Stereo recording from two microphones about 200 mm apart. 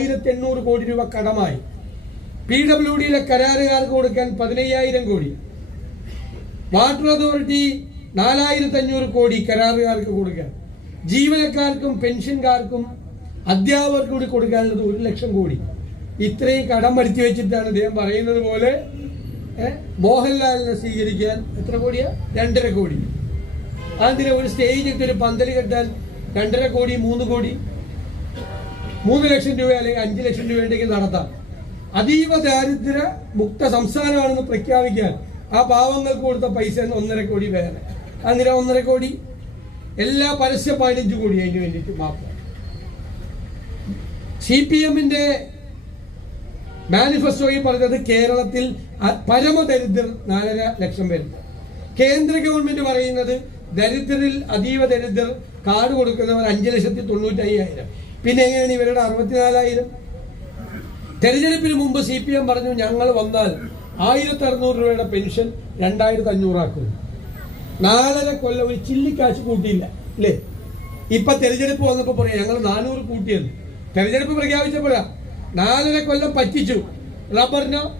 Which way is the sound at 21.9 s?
55° left (ahead or behind).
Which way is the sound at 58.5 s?
55° left (ahead or behind).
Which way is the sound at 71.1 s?
40° left (ahead or behind).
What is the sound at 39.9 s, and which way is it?
A man's voice, 55° left (ahead or behind).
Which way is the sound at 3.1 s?
55° left (ahead or behind).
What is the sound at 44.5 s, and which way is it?
A man's voice, 55° left (ahead or behind).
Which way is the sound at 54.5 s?
55° left (ahead or behind).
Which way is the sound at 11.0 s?
55° left (ahead or behind).